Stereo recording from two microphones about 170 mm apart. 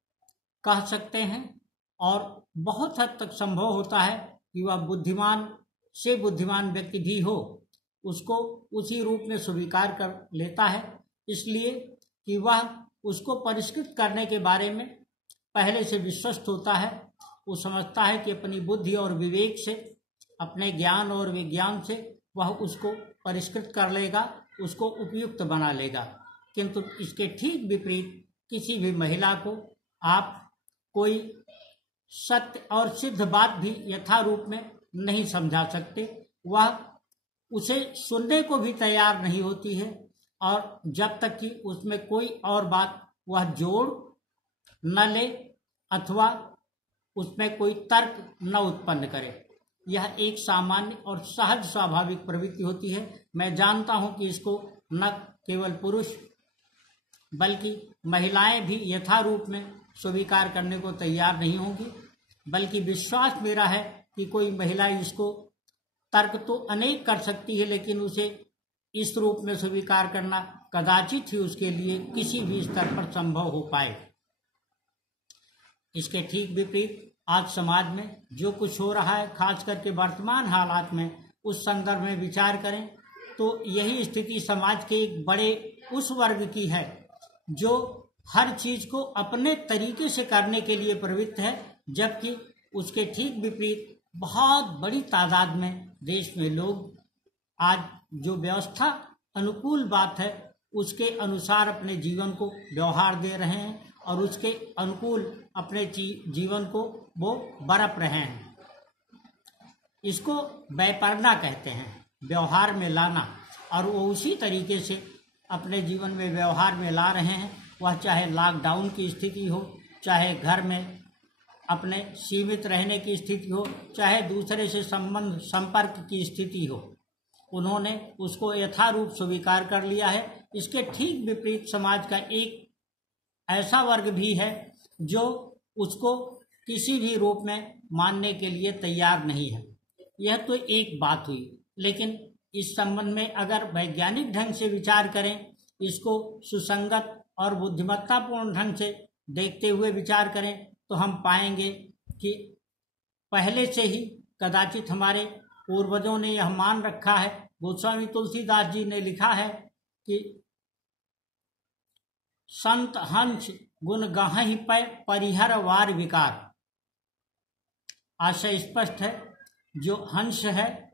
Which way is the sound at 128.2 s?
25° left (ahead or behind).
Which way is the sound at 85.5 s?
25° left (ahead or behind).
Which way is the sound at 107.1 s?
25° left (ahead or behind).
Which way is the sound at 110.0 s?
25° left (ahead or behind).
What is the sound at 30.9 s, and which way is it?
Speech, 25° left (ahead or behind).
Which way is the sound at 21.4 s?
25° left (ahead or behind).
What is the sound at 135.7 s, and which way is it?
A woman's voice, 25° left (ahead or behind).